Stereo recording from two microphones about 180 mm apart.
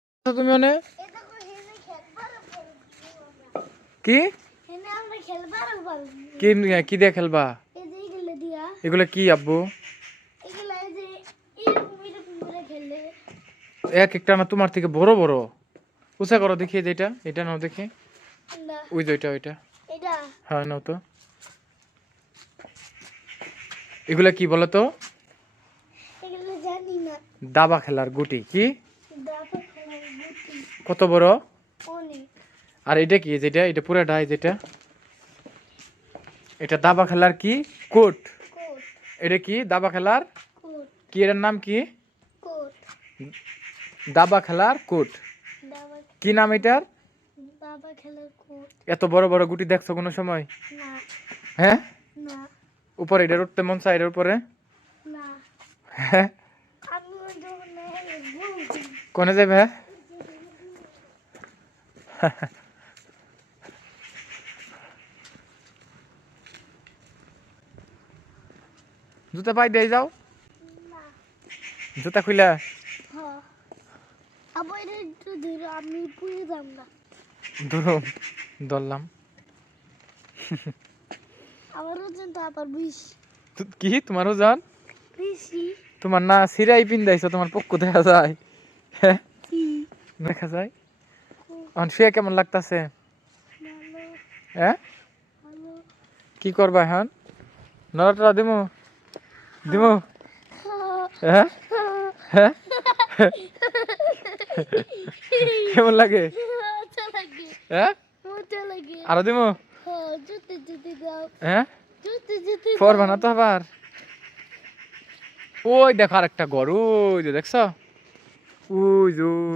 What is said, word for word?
তুমি মানে কি কি কি দিয়ে খেলবা? এগুলো কি আব্বু? এক একটা না তোমার থেকে বড় বড়। উঁচা করো দেখি, যেটা এটা নাও দেখি। ওই যে ওইটা ওইটা হ্যাঁ নাও তো। এগুলা কি বলো তো? দাবা খেলার গুটি। কি কত বড়? আর এটা কি যেটা? এটা পুরাটা যেটা, এটা দাবা খেলার কি কোট? এটা কি দাবা খেলার কি? এটার নাম কি? দাবা খেলার কোট। কি নাম এটার? এত বড় বড় গুটি দেখছো কোনো সময়? হ্যাঁ উপরে এটার উঠতে মন চায়? এটার উপরে হ্যাঁ কোনে যাবে? জুতা পাই দিয়ে যাও। জুতা খুলে ধরলাম। কি তোমার ওজন? তোমার না সিরাই পিন্দাইছো, তোমার পক্ষ দেখা যায়। দেখা যায়। শুয়ে কেমন লাগতাছে? হ্যাঁ কি করবা এখন? নড়াটা দিমু দিমু হ্যাঁ হ্যাঁ কেমন লাগে? হ্যাঁ আরো দিমু হ্যাঁ পড়বা না তো আবার? ওই দেখো আর একটা ঘর, ওই যে দেখছো ওই যে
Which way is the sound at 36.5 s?
5° left (ahead or behind).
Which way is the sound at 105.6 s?
10° left (ahead or behind).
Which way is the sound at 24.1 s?
5° left (ahead or behind).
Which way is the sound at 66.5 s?
70° right (ahead or behind).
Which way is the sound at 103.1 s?
5° left (ahead or behind).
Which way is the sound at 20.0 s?
5° left (ahead or behind).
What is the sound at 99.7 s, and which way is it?
Speech, 5° left (ahead or behind).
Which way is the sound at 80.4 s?
10° left (ahead or behind).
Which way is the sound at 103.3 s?
30° left (ahead or behind).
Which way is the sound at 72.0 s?
10° left (ahead or behind).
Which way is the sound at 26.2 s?
15° left (ahead or behind).